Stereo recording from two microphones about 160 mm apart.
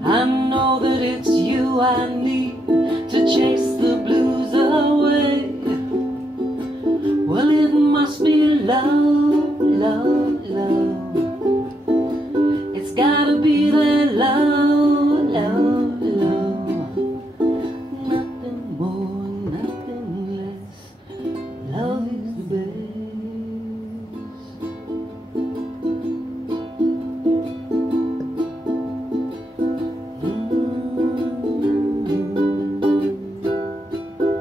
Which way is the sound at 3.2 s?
30° right (ahead or behind).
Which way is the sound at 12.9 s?
30° right (ahead or behind).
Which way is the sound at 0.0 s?
30° right (ahead or behind).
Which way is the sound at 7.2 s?
25° right (ahead or behind).